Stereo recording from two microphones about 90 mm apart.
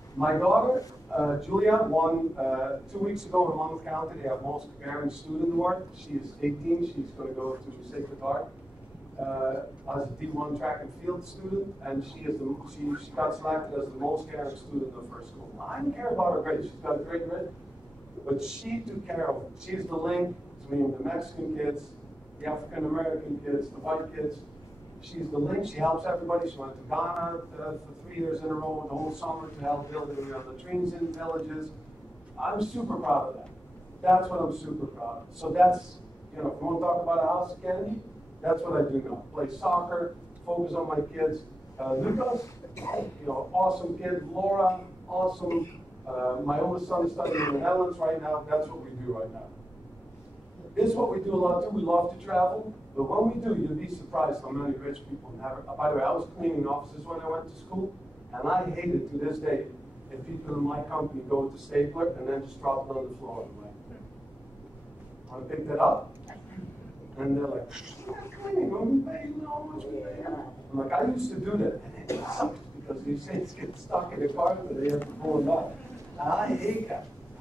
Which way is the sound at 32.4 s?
5° right (ahead or behind).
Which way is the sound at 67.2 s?
5° right (ahead or behind).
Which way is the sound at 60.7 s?
Centre (ahead or behind).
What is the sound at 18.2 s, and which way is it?
Speech, 5° right (ahead or behind).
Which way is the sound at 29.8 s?
35° left (ahead or behind).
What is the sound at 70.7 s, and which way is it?
Speech, centre (ahead or behind).